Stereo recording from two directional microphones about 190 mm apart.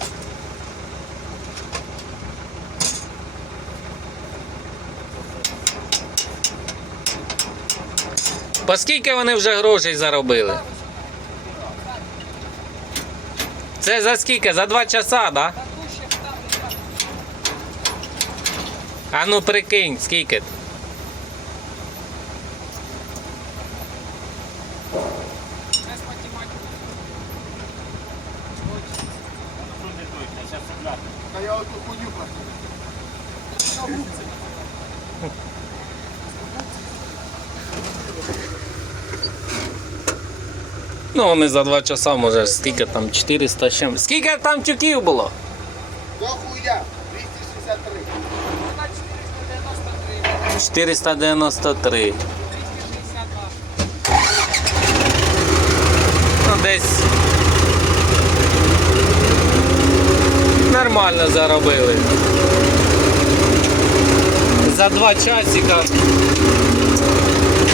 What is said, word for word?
По скільки вони вже грошей заробили? Це за скільки? За два часа, да? А ну прикинь, скільки? А я оту хуйню практично. Ну вони за два часа, може, скільки там, чотириста чим. Скільки там тюків було? До хуя, двісті шістдесят три. чотириста дев'яносто три. Ну десь нормально заробили. За два часика.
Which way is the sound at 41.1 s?
Centre (ahead or behind).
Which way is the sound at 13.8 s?
5° left (ahead or behind).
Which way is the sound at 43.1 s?
30° left (ahead or behind).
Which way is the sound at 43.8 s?
10° left (ahead or behind).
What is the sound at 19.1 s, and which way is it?
Speech, 5° left (ahead or behind).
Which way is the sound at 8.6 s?
Centre (ahead or behind).